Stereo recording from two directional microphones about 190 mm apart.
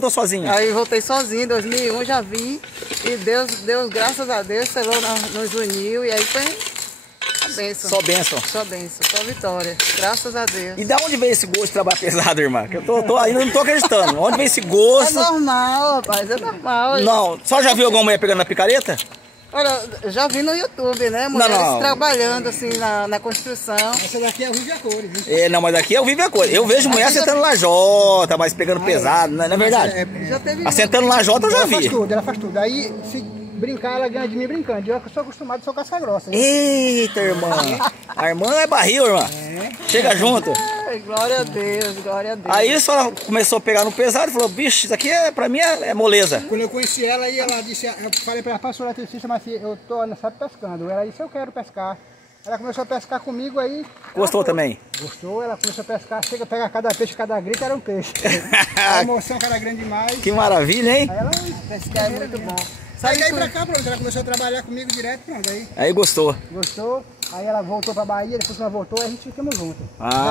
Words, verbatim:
Sozinho? Aí voltei sozinho em dois mil e um, já vim. E Deus, Deus, graças a Deus, selou, nos uniu. E aí foi a bênção. Só bênção. Só bênção, só vitória. Graças a Deus. E da onde veio esse gosto de trabalhar pesado, irmã? Que eu tô, tô, ainda não tô acreditando. Onde veio esse gosto? É normal, rapaz, é normal. Não, só já viu alguma mulher pegando na picareta? Olha, já vi no YouTube, né? Mulheres não, não. trabalhando assim na, na construção. Essa daqui é o Vive a Cores, hein? É, não, mas daqui é o Vive a Cores. Eu vejo mulher assentando já... lajota, mas pegando ah, pesado, é. não é verdade? É, é, já teve assentando lajota eu já ela vi. Ela faz tudo, ela faz tudo. Aí, se brincar, ela ganha de mim brincando. Eu sou acostumado, sou casca grossa. Hein? Eita, irmã. A irmã é barril, irmã. É. Chega junto. É, glória a Deus, glória a Deus. Aí a senhora começou a pegar no pesado e falou, bicho, isso aqui é, pra mim é, é moleza. Quando eu conheci ela, aí ela disse, eu falei pra ela, pastor eletricista, mas eu tô, não sabe, pescando. Ela disse, eu quero pescar. Ela começou a pescar comigo aí. Gostou também? Gostou, ela começou a pescar, chega a pegar cada peixe, cada grito era um peixe. A emoção que era grande demais. Que maravilha, hein? Aí ela, pescar é muito bom. Aí daí pra cá, pronto, ela começou a trabalhar comigo direto, pronto, aí. Aí gostou. Gostou, aí ela voltou pra Bahia, depois que ela voltou, a gente ficamos juntos. Ah.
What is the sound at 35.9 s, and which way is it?
Speech, 15° left (ahead or behind).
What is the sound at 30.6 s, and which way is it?
Speech, 10° left (ahead or behind).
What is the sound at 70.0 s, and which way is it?
Speech, 10° left (ahead or behind).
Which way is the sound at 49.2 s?
5° left (ahead or behind).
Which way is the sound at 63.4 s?
75° left (ahead or behind).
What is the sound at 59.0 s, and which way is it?
Speech, 60° left (ahead or behind).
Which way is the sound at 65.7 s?
15° left (ahead or behind).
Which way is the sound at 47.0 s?
50° left (ahead or behind).